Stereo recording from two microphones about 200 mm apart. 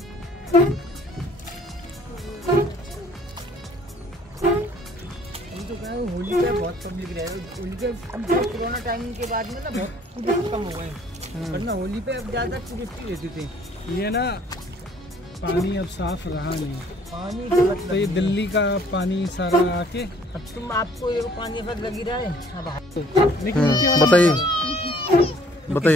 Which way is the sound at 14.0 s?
55° left (ahead or behind).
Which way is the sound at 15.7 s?
60° left (ahead or behind).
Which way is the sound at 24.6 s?
30° left (ahead or behind).